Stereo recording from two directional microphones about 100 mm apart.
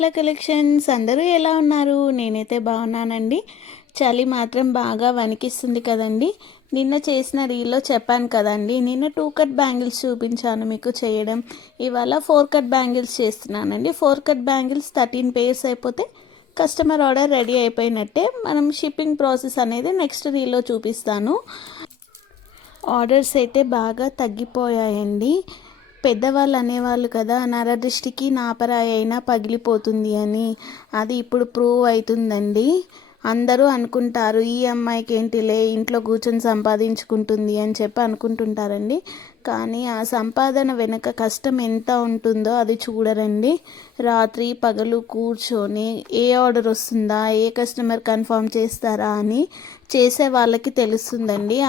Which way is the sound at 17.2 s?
55° left (ahead or behind).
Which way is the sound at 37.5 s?
35° left (ahead or behind).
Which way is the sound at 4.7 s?
70° left (ahead or behind).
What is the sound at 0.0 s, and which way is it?
A woman's voice, 90° left.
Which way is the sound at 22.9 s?
75° left (ahead or behind).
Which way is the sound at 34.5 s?
30° left (ahead or behind).